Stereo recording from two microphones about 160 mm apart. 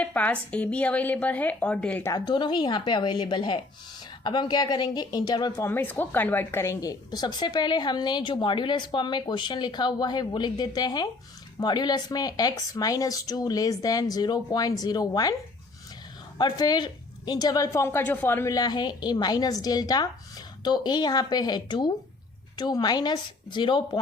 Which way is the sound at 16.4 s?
25° left (ahead or behind).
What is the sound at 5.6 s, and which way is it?
A woman's voice, 15° left (ahead or behind).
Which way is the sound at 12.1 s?
25° left (ahead or behind).